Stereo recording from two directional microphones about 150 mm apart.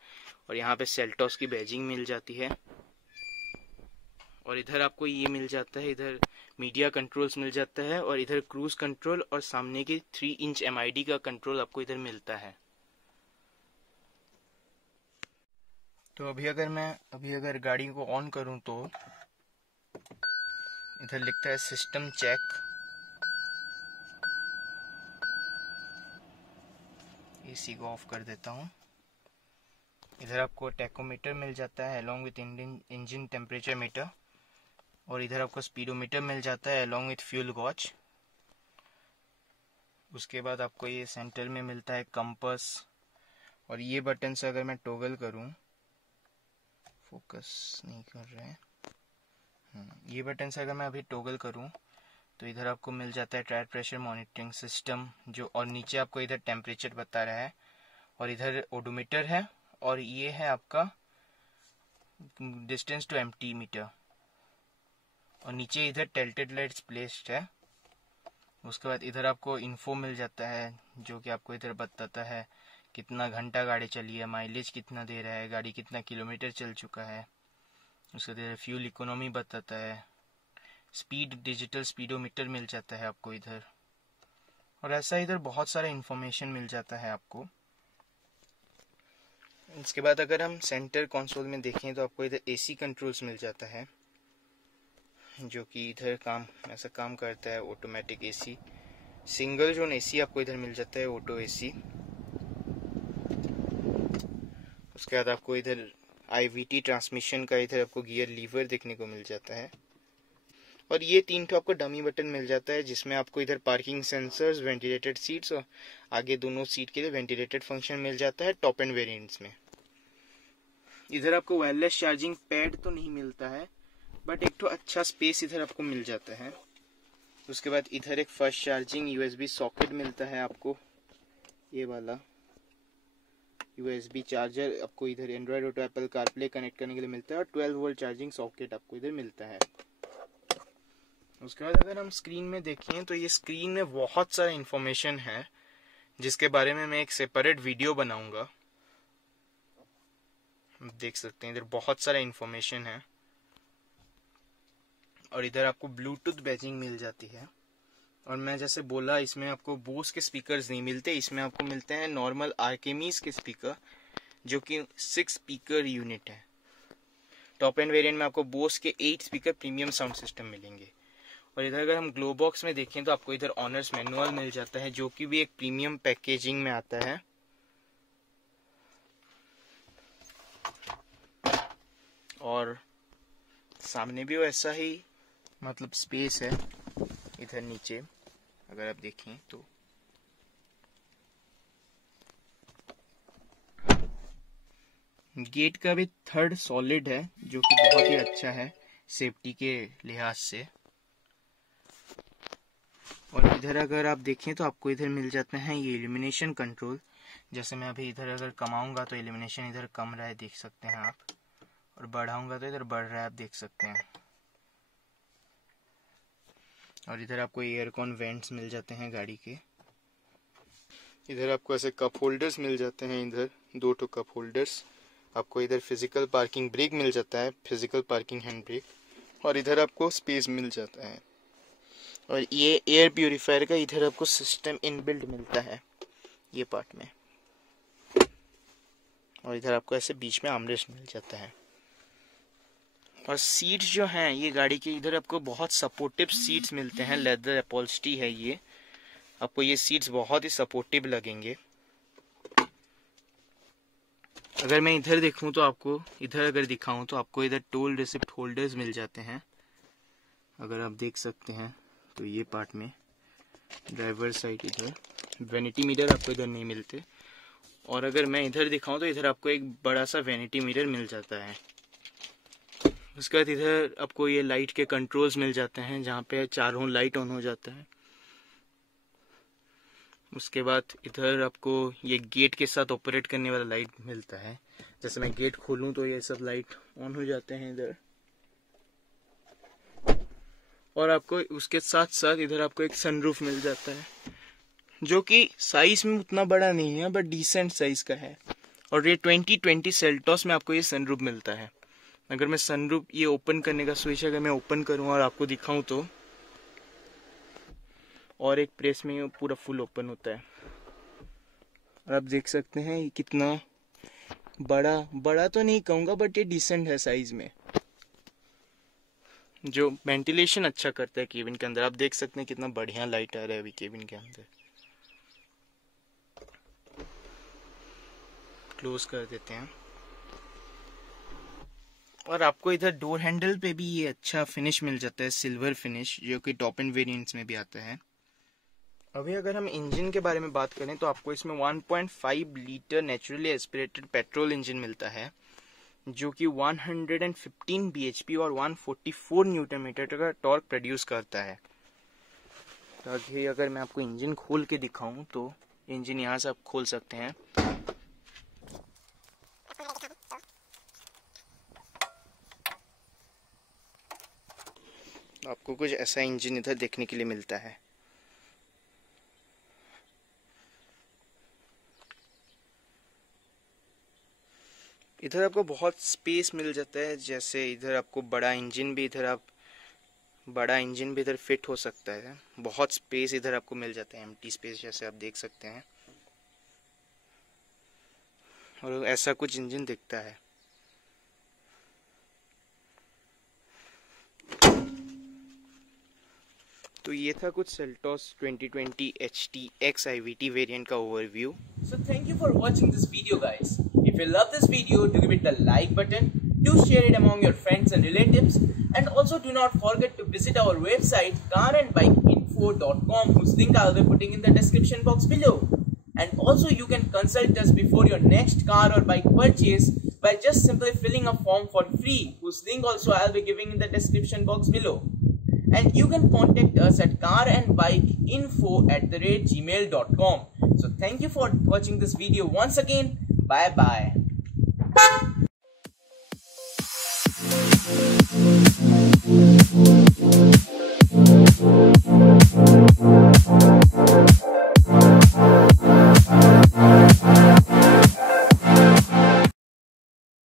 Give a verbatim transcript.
और यहाँ पे सेल्टॉस की बैजिंग मिल जाती है। और इधर आपको ये मिल जाता है, इधर मीडिया कंट्रोल्स मिल जाता है और इधर क्रूज कंट्रोल और सामने की three inch M I D का कंट्रोल आपको इधर मिलता है। तो अभी अगर मैं अभी अगर गाड़ी को ऑन करूं तो इधर लिखता है सिस्टम चेक। एसी को ऑफ कर देता हूं। इधर आपको टैकोमीटर मिल जाता है along with engine temperature metre और इधर आपको स्पीडोमीटर मिल जाता है अलॉन्ग विथ फ्यूल गॉज। उसके बाद आपको ये सेंटर में मिलता है कंपास और ये बटन से अगर मैं टॉगल करूं, फोकस नहीं कर रहे हैं, ये बटन से अगर मैं अभी टॉगल करूं तो इधर आपको मिल जाता है टायर प्रेशर मॉनिटरिंग सिस्टम जो, और नीचे आपको इधर टेम्परेचर बता रहा है और इधर ओडोमीटर है और ये है आपका डिस्टेंस टू एम्प्टी मीटर और नीचे इधर टिल्टेड लाइट्स प्लेस्ड है। उसके बाद इधर आपको इन्फो मिल जाता है जो कि आपको इधर बताता है कितना घंटा गाड़ी चली है, माइलेज कितना दे रहा है, गाड़ी कितना किलोमीटर चल चुका है। उसके बाद फ्यूल इकोनॉमी बताता है, स्पीड डिजिटल स्पीडोमीटर मिल जाता है आपको इधर और ऐसा इधर बहुत सारा इंफॉर्मेशन मिल जाता है आपको। इसके बाद अगर हम सेंटर कंसोल में देखें तो आपको इधर एसी कंट्रोल्स मिल जाता है जो कि इधर काम ऐसा काम करता है, automatic AC, single zone AC आपको इधर मिल जाता है, ऑटो एसी। उसके बाद आपको इधर आईवीटी ट्रांसमिशन का इधर आपको गियर लीवर देखने को मिल जाता है और ये तीन तो आपको डमी बटन मिल जाता है जिसमें आपको इधर पार्किंग सेंसर्स, वेंटिलेटेड सीट्स और आगे दोनों सीट के लिए वेंटिलेटेड फंक्शन मिल जाता है टॉप एंड वेरिएंट्स में। इधर आपको वायरलेस चार्जिंग पैड तो नहीं मिलता है बट एक तो अच्छा स्पेस इधर आपको मिल जाता है। उसके बाद इधर एक फास्ट चार्जिंग यूएसबी सॉकेट मिलता है आपको, ये वाला यूएसबी चार्जर आपको इधर Android auto Apple CarPlay connect करने के लिए मिलता है और ट्वेल्व वोल्ट चार्जिंग सॉकेट आपको इधर मिलता है। उसके बाद अगर हम स्क्रीन में देखें तो ये स्क्रीन में बहुत सारा इंफॉर्मेशन है जिसके बारे में मैं एक सेपरेट वीडियो बनाऊंगा। देख सकते हैं इधर बहुत सारा इंफॉर्मेशन है और इधर आपको ब्लूटूथ बैजिंग मिल जाती है और मैं जैसे बोला इसमें आपको बोस के स्पीकर्स नहीं मिलते, इसमें आपको मिलते हैं नॉर्मल आर्केमीज के स्पीकर जो कि सिक्स स्पीकर यूनिट है। टॉप एंड वेरिएंट में आपको बोस के eight speaker premium sound system मिलेंगे। और इधर अगर हम ग्लो बॉक्स में देखें तो आपको इधर ऑनर्स मैनुअल मिल जाता है जो कि भी एक प्रीमियम पैकेजिंग में आता है। और सामने भी वैसा ही मतलब स्पेस है इधर नीचे अगर आप देखें तो। गेट का भी थर्ड सॉलिड है जो कि बहुत ही अच्छा है सेफ्टी के लिहाज से। और इधर अगर आप देखें तो आपको इधर मिल जाते हैं ये इल्यूमिनेशन कंट्रोल। जैसे मैं अभी इधर अगर कमाऊंगा तो इल्यूमिनेशन इधर कम रहा है, देख सकते हैं आप, और बढ़ाऊंगा तो इधर बढ़ रहा है, आप देख सकते हैं। और इधर आपको एयरकॉन वेंट्स मिल जाते हैं गाड़ी के। इधर आपको ऐसे कप होल्डर्स मिल जाते हैं, इधर दो ठो कप होल्डर्स। आपको इधर फिजिकल पार्किंग ब्रेक मिल जाता है, फिजिकल पार्किंग हैंड ब्रेक, और इधर आपको स्पेस मिल जाता है। और ये एयर प्यूरिफायर का इधर आपको सिस्टम इनबिल्ट मिलता है ये पार्ट में। और इधर आपको ऐसे बीच में आर्मरेस्ट मिल जाता है। और सीट्स जो हैं ये गाड़ी के इधर आपको बहुत सपोर्टिव सीट्स मिलते हैं, लेदर अपॉल्स्ट्री है ये, आपको ये सीट्स बहुत ही सपोर्टिव लगेंगे। अगर मैं इधर देखूं तो आपको इधर अगर दिखाऊं तो आपको इधर टोल रिसिप्ट होल्डर्स मिल जाते हैं, अगर आप देख सकते हैं तो ये पार्ट में ड्राइवर साइड इधर वैनिटी मिरर आपको इधर नहीं मिलते। और अगर मैं इधर दिखाऊं तो इधर आपको एक बड़ा सा वैनिटी मिरर मिल जाता है। उसके बाद इधर आपको ये लाइट के कंट्रोल्स मिल जाते हैं जहाँ पे चारों लाइट ऑन हो जाता है। उसके बाद इधर आपको ये गेट के साथ ऑपरेट करने वाला लाइट मिलता है, जैसे मैं गेट खोलूं तो ये सब लाइट ऑन हो जाते हैं इधर। और आपको उसके साथ साथ इधर आपको एक सनरूफ मिल जाता है जो कि साइज में उतना बड़ा नहीं है बट डिसेंट साइज का है। और ये ट्वेंटी ट्वेंटी सेल्टॉस में आपको ये सनरूफ मिलता है। अगर मैं सनरूफ ये ओपन करने का स्विच अगर मैं ओपन करूं और आपको दिखाऊं तो और एक प्रेस में पूरा फुल ओपन होता है। और आप देख सकते हैं ये कितना बड़ा बड़ा तो नहीं कहूँगा बट ये डिसेंट है साइज में, जो वेंटिलेशन अच्छा करता है केबिन के अंदर। आप देख सकते हैं कितना बढ़िया लाइट आ रहा है अभी केबिन के अंदर। क्लोज कर देते हैं। और आपको इधर डोर हैंडल पे भी ये अच्छा फिनिश मिल जाता है, सिल्वर फिनिश, जो कि टॉप एंड वेरिएंट्स में भी आता है। अभी अगर हम इंजन के बारे में बात करें तो आपको इसमें one point five litre naturally aspirated petrol engine मिलता है जो कि वन हंड्रेड फिफ्टीन बीएचपी और one forty four Newton metre का टॉर्क प्रोड्यूस करता है। तो अभी अगर मैं आपको इंजन खोल के दिखाऊं तो इंजन यहाँ से आप खोल सकते हैं। आपको कुछ ऐसा इंजन इधर देखने के लिए मिलता है। इधर आपको बहुत स्पेस मिल जाता है, जैसे इधर आपको बड़ा इंजन भी इधर आप बड़ा इंजन भी इधर फिट हो सकता है। बहुत स्पेस इधर आपको मिल जाता है, एम्प्टी स्पेस जैसे आप देख सकते हैं। और ऐसा कुछ इंजन दिखता है। तो ये था कुछ Seltos twenty twenty H T X I V T variant का overview. So thank you for watching this video, guys. If you love this video, do give it the like button, do share it among your friends and relatives, and also do not forget to visit our website car and bike info dot com, whose link I'll be putting in the description box below. And also you can consult us before your next car or bike purchase by just simply filling a form for free, whose link also I'll be giving in the description box below. And you can contact us at car and bike info at the rate gmail dot com. So thank you for watching this video once again. Bye bye.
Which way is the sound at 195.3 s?
5° left (ahead or behind).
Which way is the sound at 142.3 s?
5° right (ahead or behind).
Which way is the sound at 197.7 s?
90° left.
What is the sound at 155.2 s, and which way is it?
Speech, 5° left (ahead or behind).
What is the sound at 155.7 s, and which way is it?
Speech, 20° left (ahead or behind).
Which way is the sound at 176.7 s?
15° right (ahead or behind).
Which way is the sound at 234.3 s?
10° right (ahead or behind).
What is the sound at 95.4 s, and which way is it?
Speech, 10° left (ahead or behind).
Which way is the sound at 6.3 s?
15° left (ahead or behind).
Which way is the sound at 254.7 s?
15° right (ahead or behind).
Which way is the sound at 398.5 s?
20° right (ahead or behind).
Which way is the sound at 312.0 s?
15° right (ahead or behind).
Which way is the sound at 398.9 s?
5° right (ahead or behind).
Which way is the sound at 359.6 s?
5° right (ahead or behind).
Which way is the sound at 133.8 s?
5° right (ahead or behind).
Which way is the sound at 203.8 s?
Centre (ahead or behind).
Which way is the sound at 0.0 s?
10° left (ahead or behind).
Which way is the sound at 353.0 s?
20° right (ahead or behind).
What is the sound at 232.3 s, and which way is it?
Speech, 5° right (ahead or behind).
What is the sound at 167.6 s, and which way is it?
Speech, 10° left (ahead or behind).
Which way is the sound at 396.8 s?
Centre (ahead or behind).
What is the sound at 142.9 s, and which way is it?
Speech, 10° left (ahead or behind).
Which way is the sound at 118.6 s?
5° left (ahead or behind).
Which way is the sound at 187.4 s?
20° left (ahead or behind).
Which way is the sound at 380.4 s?
Centre (ahead or behind).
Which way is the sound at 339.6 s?
Centre (ahead or behind).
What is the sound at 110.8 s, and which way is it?
Speech, 5° left (ahead or behind).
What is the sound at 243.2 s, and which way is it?
Speech, 15° right (ahead or behind).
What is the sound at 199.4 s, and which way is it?
Speech, centre (ahead or behind).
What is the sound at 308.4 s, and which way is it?
Speech, 5° right (ahead or behind).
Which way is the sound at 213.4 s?
20° left (ahead or behind).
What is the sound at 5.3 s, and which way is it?
Speech, 25° left (ahead or behind).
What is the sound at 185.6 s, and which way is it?
Speech, 25° left (ahead or behind).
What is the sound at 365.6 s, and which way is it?
Speech, 5° right (ahead or behind).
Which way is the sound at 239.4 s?
5° left (ahead or behind).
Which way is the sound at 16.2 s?
5° left (ahead or behind).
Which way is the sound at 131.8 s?
10° right (ahead or behind).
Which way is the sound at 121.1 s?
15° left (ahead or behind).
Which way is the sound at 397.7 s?
35° right (ahead or behind).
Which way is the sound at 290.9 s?
5° left (ahead or behind).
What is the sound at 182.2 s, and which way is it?
Speech, 5° right (ahead or behind).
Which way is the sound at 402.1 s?
15° left (ahead or behind).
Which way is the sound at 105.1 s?
15° left (ahead or behind).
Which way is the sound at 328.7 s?
5° right (ahead or behind).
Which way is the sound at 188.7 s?
5° left (ahead or behind).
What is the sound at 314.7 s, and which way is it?
Speech, 35° right (ahead or behind).